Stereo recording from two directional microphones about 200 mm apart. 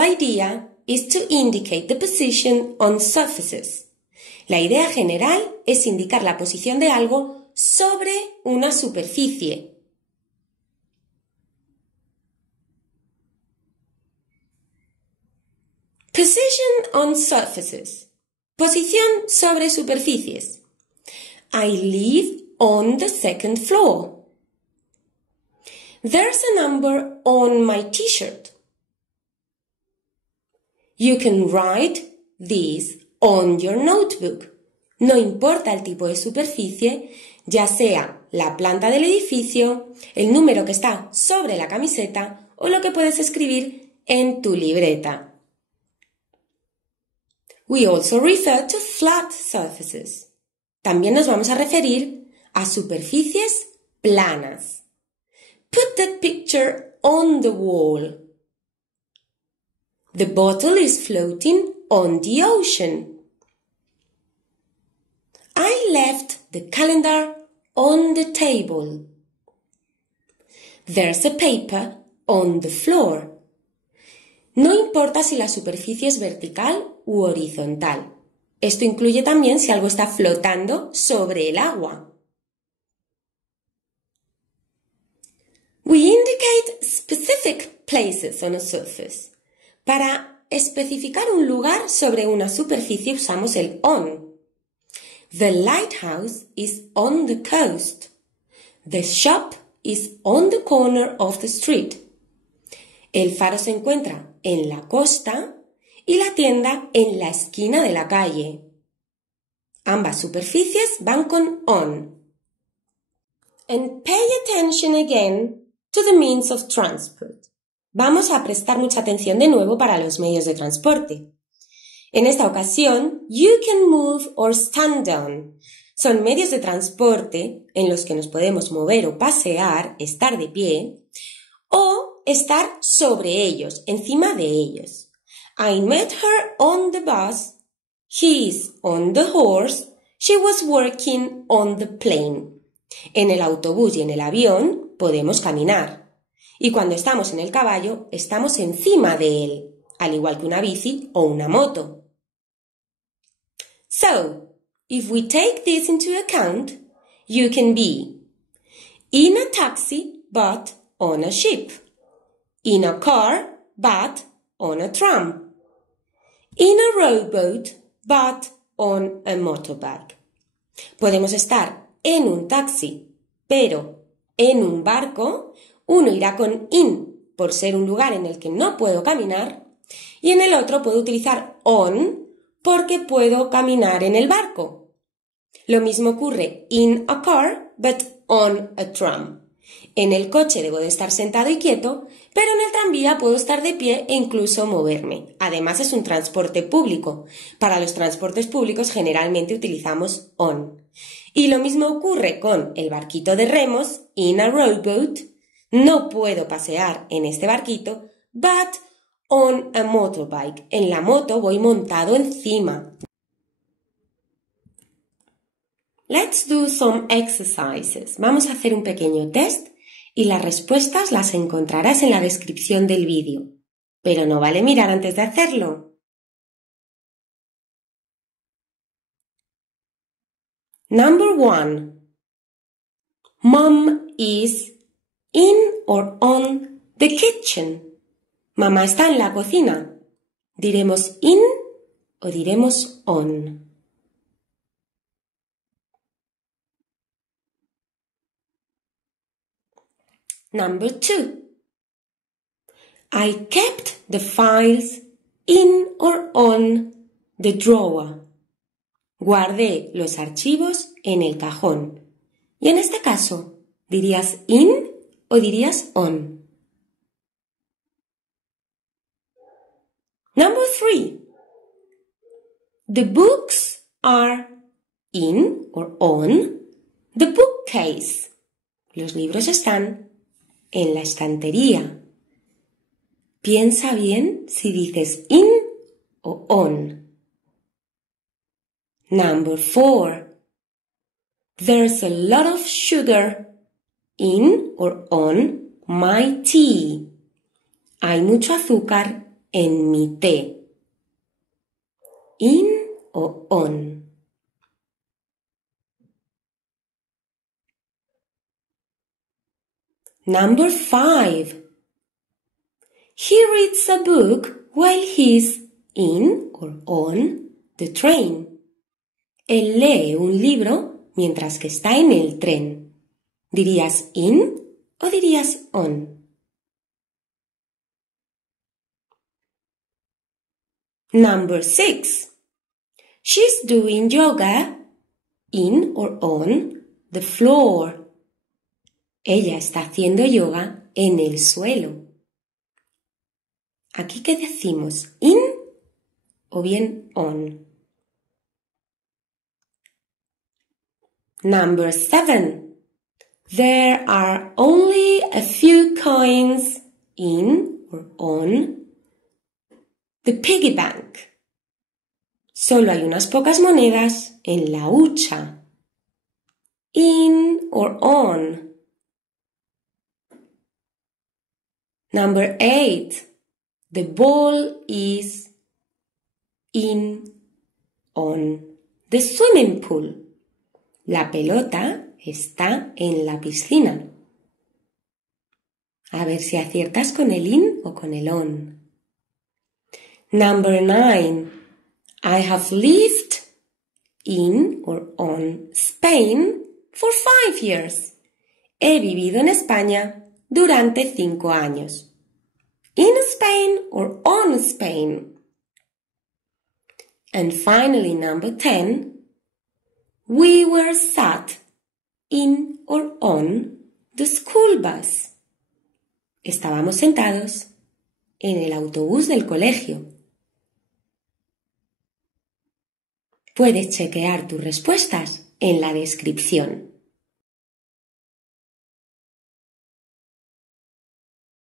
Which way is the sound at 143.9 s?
35° right (ahead or behind).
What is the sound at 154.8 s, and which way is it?
A woman's voice, 35° right (ahead or behind).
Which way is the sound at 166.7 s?
30° right (ahead or behind).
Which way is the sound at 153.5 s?
35° right (ahead or behind).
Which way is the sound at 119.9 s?
30° right (ahead or behind).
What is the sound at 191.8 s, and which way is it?
A woman's voice, 30° right (ahead or behind).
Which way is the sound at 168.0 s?
35° right (ahead or behind).